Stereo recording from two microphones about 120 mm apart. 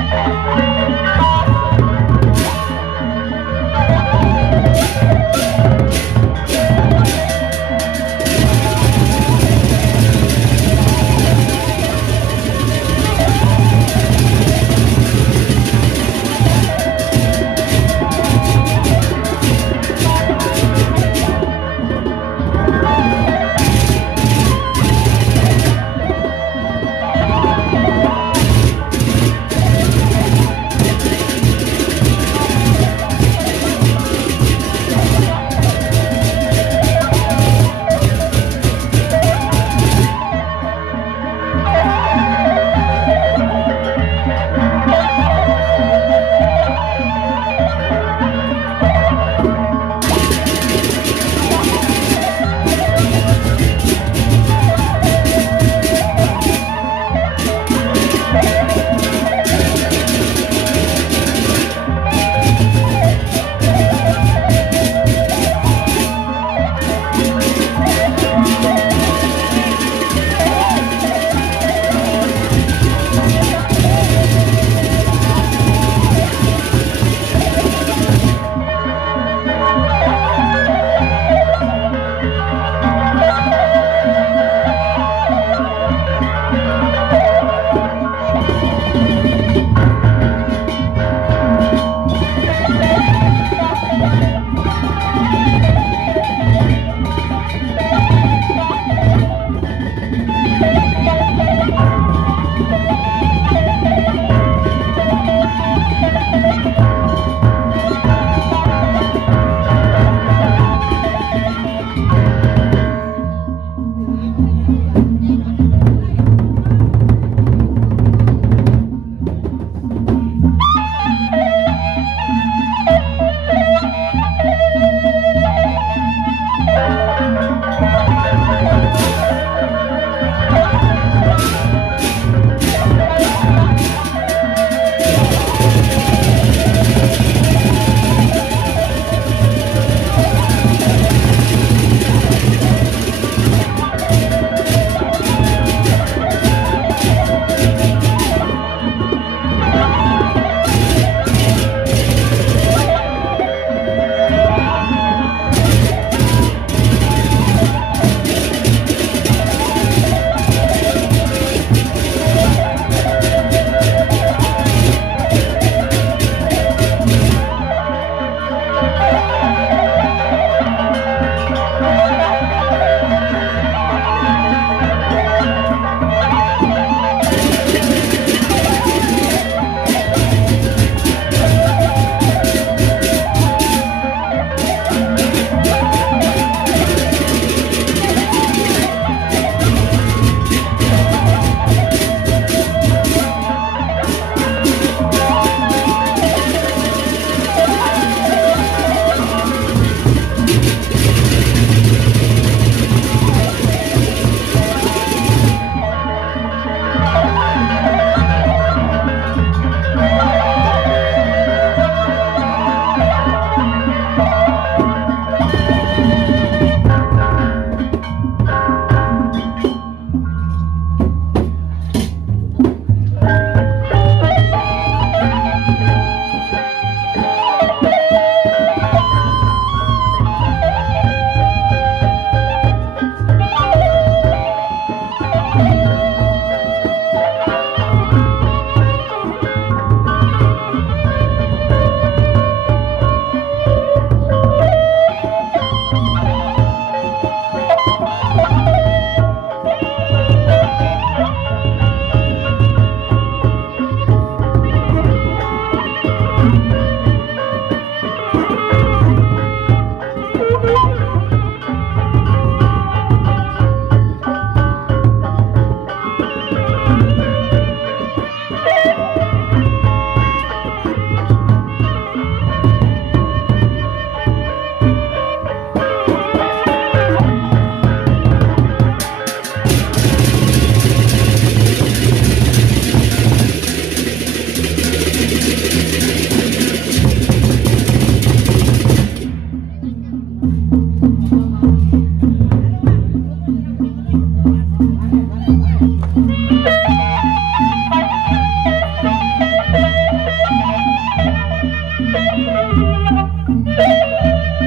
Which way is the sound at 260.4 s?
55° right (ahead or behind).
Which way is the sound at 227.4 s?
45° right (ahead or behind).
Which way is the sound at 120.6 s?
45° right (ahead or behind).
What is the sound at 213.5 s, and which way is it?
Music, 15° left (ahead or behind).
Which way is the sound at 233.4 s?
45° right (ahead or behind).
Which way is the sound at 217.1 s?
20° left (ahead or behind).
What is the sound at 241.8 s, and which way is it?
Music, 35° right (ahead or behind).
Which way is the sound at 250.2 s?
60° right (ahead or behind).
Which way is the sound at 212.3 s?
45° right (ahead or behind).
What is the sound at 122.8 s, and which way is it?
Music, 40° right (ahead or behind).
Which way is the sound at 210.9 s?
10° left (ahead or behind).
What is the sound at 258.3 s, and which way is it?
Music, 60° right (ahead or behind).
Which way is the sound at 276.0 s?
65° right (ahead or behind).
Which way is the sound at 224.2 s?
40° right (ahead or behind).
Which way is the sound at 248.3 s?
40° right (ahead or behind).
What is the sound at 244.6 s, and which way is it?
Music, 45° right (ahead or behind).